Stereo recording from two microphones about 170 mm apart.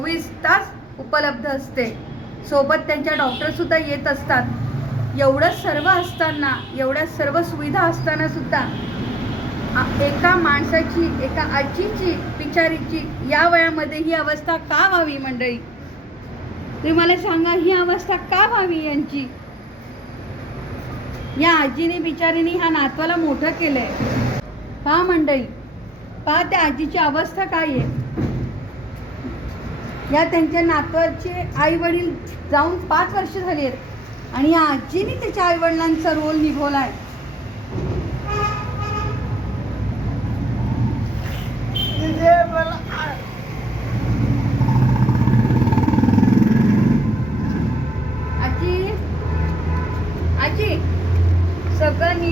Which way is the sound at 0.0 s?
10° left (ahead or behind).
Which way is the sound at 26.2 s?
40° left (ahead or behind).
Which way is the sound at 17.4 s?
30° left (ahead or behind).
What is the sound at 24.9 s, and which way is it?
A woman's voice, 30° left (ahead or behind).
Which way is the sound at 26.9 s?
35° left (ahead or behind).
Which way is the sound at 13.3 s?
10° left (ahead or behind).